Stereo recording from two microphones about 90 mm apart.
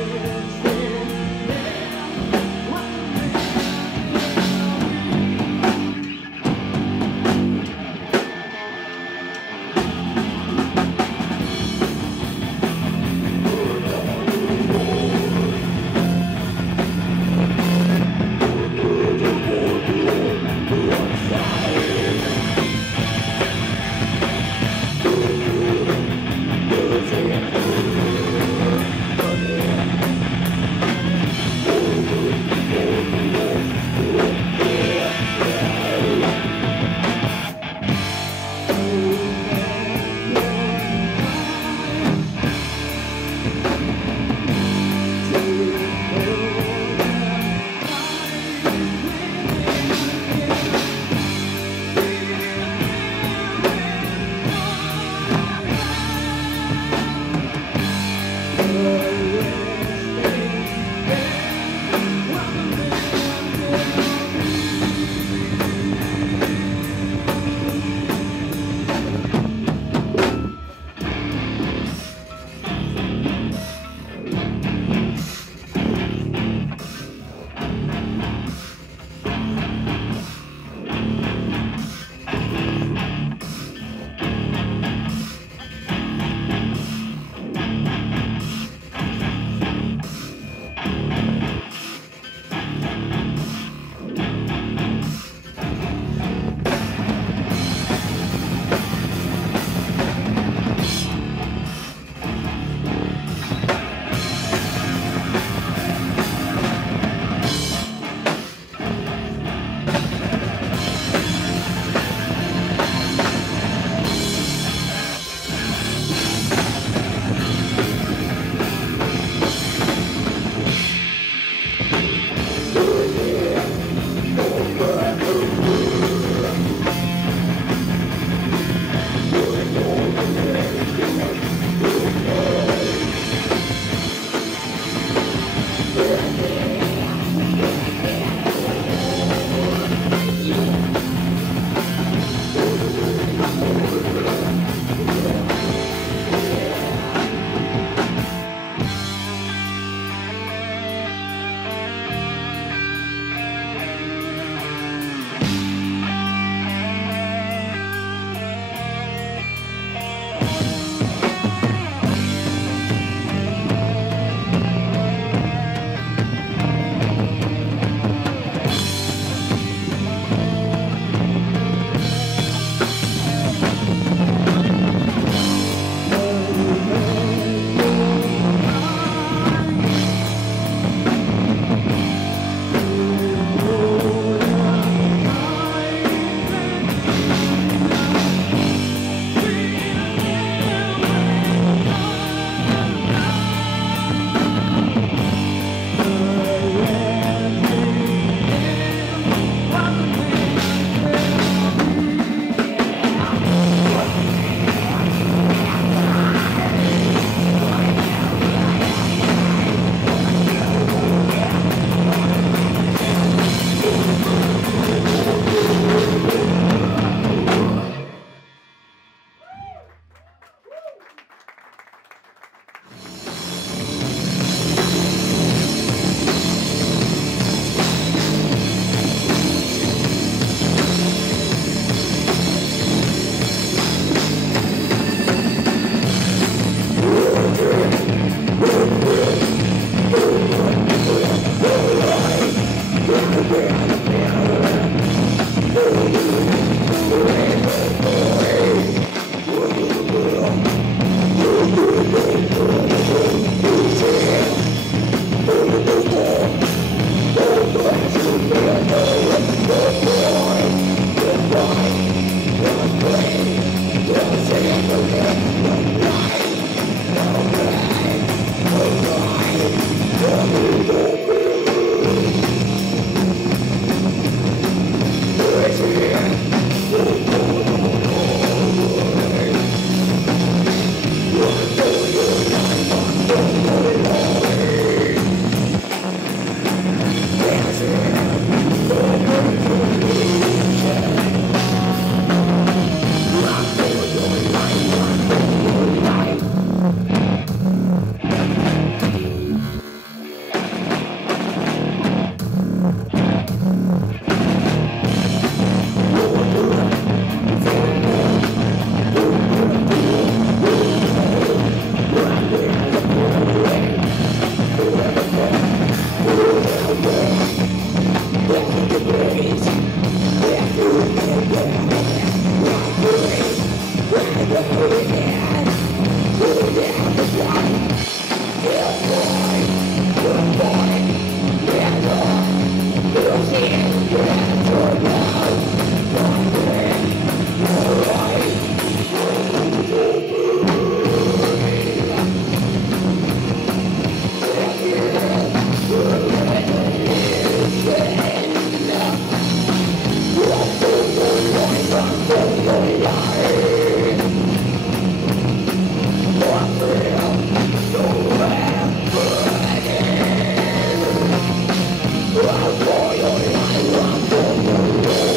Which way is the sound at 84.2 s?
10° left (ahead or behind).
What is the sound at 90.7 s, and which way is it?
Music, 5° left (ahead or behind).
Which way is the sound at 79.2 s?
35° right (ahead or behind).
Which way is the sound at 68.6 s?
Centre (ahead or behind).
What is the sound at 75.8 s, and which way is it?
Music, 35° right (ahead or behind).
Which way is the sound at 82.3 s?
10° left (ahead or behind).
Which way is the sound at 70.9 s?
35° right (ahead or behind).